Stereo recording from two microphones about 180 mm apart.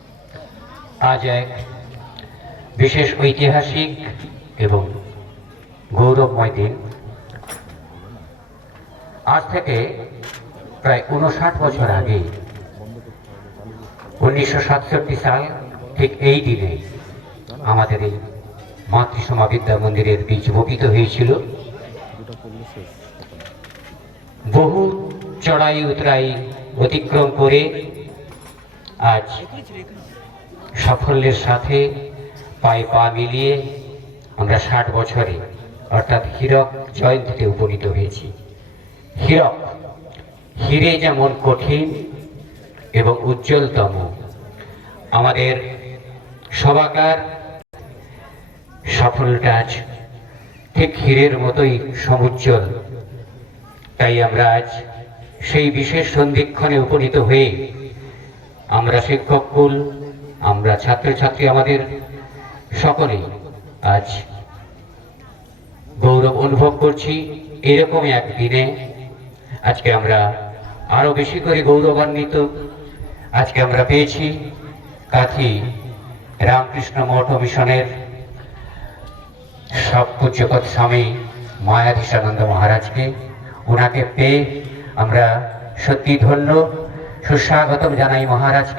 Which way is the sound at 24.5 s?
65° right (ahead or behind).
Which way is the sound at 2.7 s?
65° right (ahead or behind).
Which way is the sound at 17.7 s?
70° right (ahead or behind).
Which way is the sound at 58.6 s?
70° right (ahead or behind).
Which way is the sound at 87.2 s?
50° right (ahead or behind).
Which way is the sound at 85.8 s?
55° right (ahead or behind).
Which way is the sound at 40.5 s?
65° right (ahead or behind).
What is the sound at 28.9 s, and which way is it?
A man's voice, 70° right (ahead or behind).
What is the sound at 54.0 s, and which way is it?
A man's voice, 65° right (ahead or behind).